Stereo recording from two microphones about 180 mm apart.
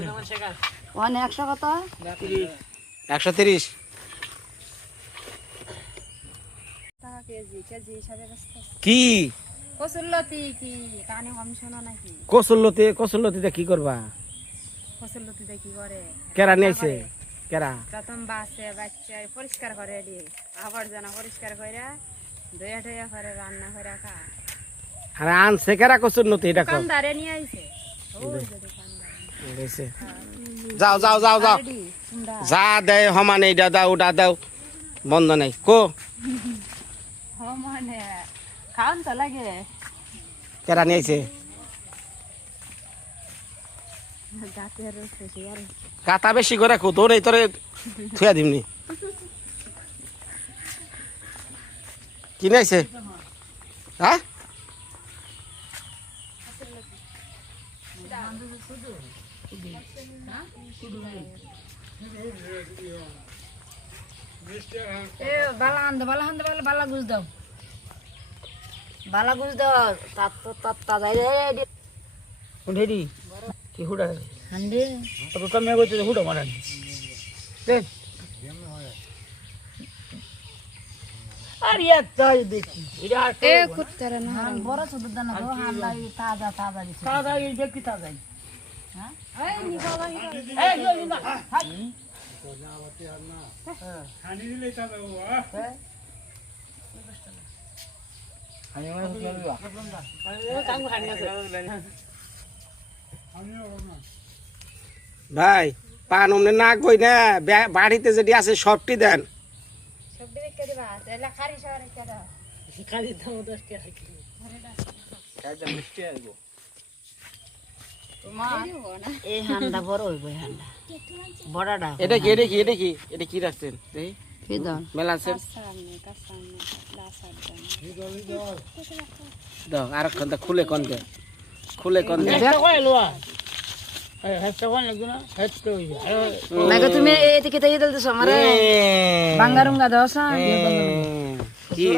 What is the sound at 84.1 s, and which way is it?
Speech, 35° right (ahead or behind).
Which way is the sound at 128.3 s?
20° right (ahead or behind).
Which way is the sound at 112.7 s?
45° right (ahead or behind).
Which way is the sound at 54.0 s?
Centre (ahead or behind).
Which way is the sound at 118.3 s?
20° right (ahead or behind).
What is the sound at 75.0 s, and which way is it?
Speech, 20° right (ahead or behind).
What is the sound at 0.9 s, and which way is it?
Speech, 5° right (ahead or behind).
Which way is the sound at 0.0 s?
35° right (ahead or behind).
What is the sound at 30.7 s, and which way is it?
A man's voice, 5° left (ahead or behind).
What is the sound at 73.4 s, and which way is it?
Snake, 20° right (ahead or behind).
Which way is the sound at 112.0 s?
25° right (ahead or behind).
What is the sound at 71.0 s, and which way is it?
Speech, 25° right (ahead or behind).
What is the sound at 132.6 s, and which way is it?
Speech, 40° left (ahead or behind).